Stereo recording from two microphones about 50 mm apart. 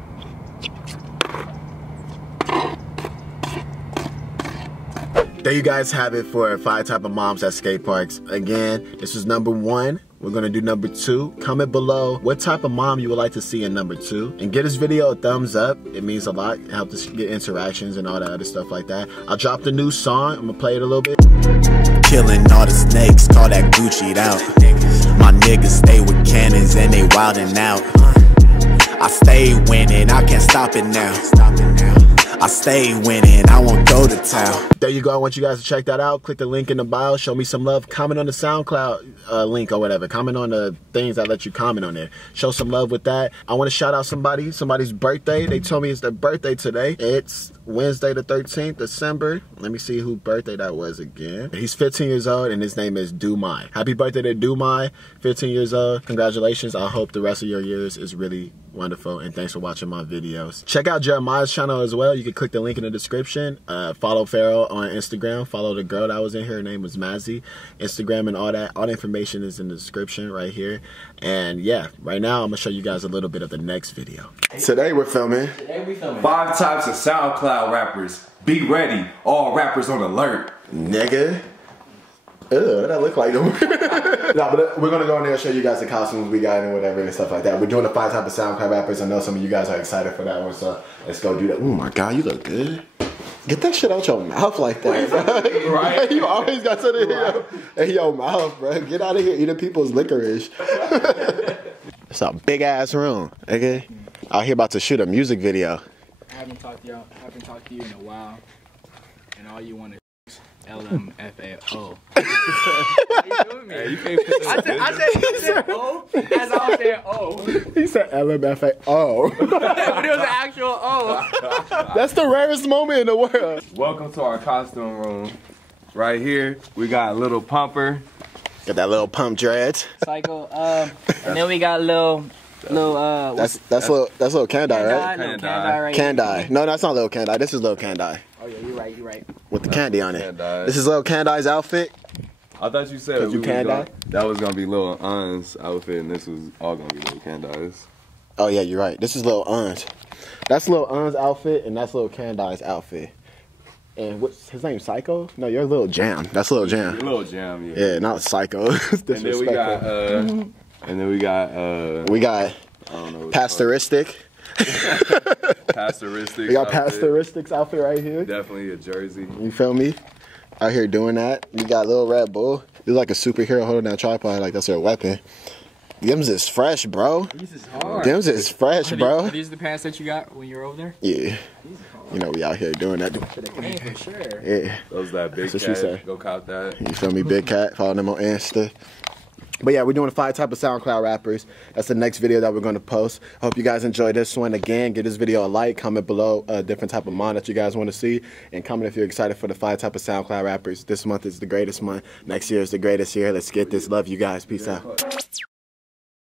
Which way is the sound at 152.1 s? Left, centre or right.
Centre.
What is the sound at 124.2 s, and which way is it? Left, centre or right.
Speech, centre.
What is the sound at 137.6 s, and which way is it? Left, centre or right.
Speech, right.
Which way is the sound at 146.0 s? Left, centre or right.
Centre.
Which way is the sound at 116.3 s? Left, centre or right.
Centre.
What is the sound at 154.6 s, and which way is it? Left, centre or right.
Speech, right.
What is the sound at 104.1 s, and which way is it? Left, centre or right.
A man's voice, centre.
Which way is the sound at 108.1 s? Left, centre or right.
Centre.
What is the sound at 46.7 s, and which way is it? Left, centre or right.
Speech, centre.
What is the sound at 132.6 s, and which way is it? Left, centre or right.
Speech, right.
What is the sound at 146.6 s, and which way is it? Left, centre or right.
Speech, right.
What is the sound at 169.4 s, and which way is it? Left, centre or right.
Speech, left.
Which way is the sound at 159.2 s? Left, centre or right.
Right.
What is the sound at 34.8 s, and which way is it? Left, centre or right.
Speech, centre.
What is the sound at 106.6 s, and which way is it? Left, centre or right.
Speech, left.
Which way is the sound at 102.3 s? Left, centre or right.
Right.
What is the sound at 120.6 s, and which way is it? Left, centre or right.
Speech, right.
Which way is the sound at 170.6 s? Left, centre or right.
Centre.